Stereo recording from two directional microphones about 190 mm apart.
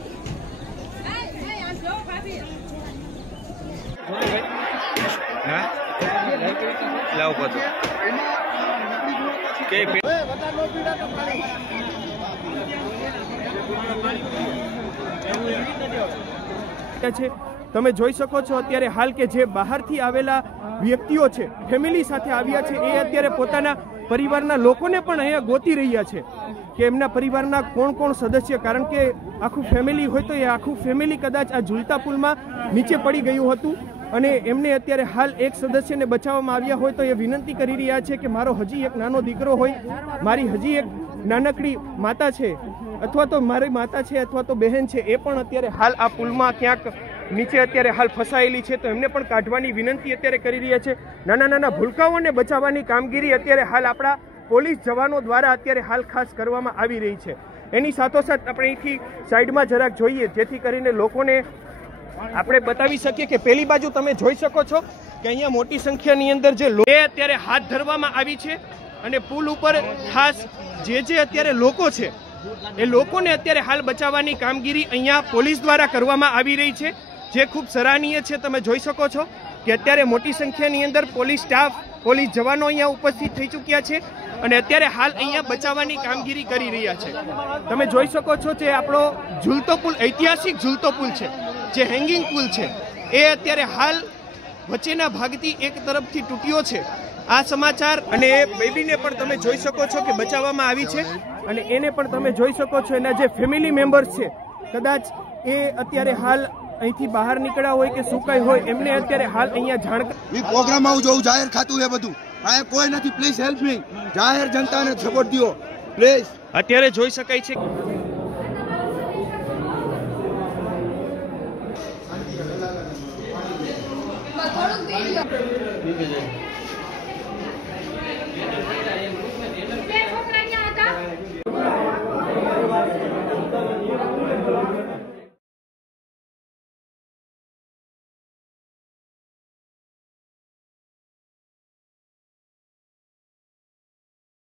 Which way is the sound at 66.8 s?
5° right (ahead or behind).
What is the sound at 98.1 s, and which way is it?
A man's voice, 5° left (ahead or behind).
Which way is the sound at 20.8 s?
15° right (ahead or behind).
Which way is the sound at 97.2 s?
10° right (ahead or behind).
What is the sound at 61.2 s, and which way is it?
Speech, 20° right (ahead or behind).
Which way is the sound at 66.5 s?
15° right (ahead or behind).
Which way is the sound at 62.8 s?
50° right (ahead or behind).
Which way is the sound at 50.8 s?
25° left (ahead or behind).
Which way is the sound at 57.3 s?
25° right (ahead or behind).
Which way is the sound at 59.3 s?
10° right (ahead or behind).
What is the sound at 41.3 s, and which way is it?
Speech, 15° right (ahead or behind).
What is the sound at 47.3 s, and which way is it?
Speech, 30° right (ahead or behind).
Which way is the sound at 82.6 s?
15° right (ahead or behind).